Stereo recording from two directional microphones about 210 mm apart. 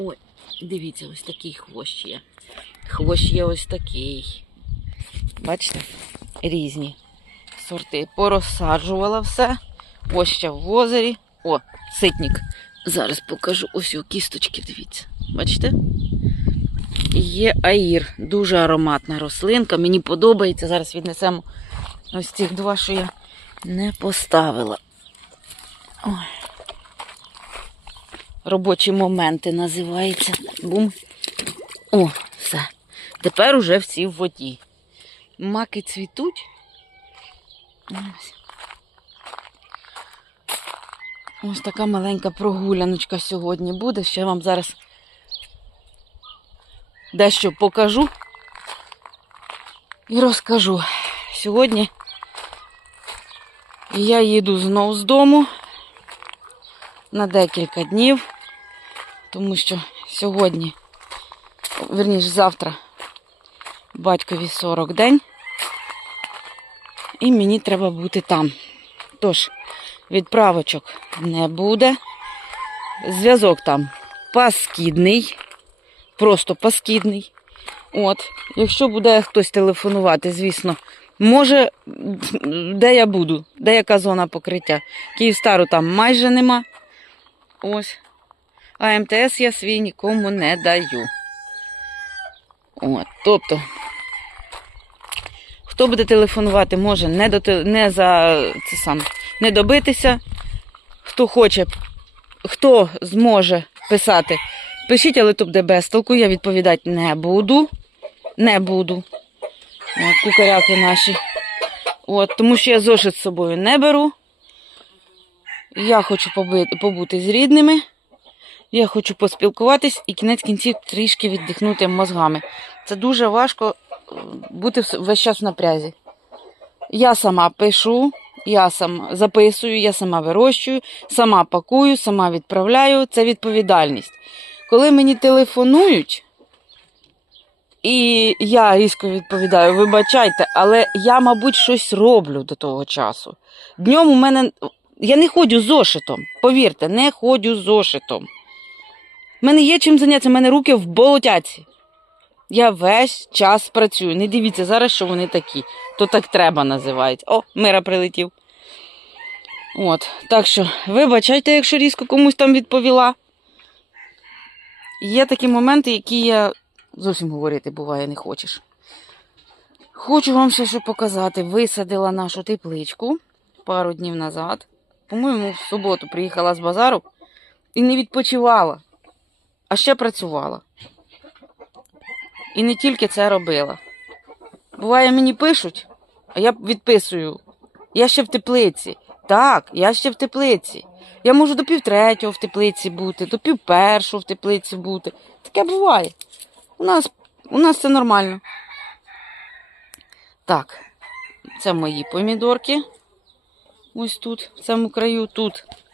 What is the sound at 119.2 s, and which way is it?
Speech, 10° left (ahead or behind).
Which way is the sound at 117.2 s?
20° left (ahead or behind).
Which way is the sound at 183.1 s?
15° left (ahead or behind).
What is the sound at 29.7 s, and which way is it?
Speech, 25° left (ahead or behind).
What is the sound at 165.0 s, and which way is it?
Speech, 10° left (ahead or behind).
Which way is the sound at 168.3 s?
20° left (ahead or behind).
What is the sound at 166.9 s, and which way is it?
Speech, 20° left (ahead or behind).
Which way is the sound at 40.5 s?
5° left (ahead or behind).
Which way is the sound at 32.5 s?
15° left (ahead or behind).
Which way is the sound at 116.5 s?
20° left (ahead or behind).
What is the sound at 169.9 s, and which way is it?
Speech, 20° left (ahead or behind).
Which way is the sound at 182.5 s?
15° left (ahead or behind).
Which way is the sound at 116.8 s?
5° left (ahead or behind).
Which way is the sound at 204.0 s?
15° left (ahead or behind).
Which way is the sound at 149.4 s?
10° left (ahead or behind).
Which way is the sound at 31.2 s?
45° left (ahead or behind).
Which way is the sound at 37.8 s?
Centre (ahead or behind).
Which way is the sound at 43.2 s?
15° right (ahead or behind).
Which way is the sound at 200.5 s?
15° left (ahead or behind).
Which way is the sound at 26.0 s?
5° left (ahead or behind).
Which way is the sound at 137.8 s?
5° left (ahead or behind).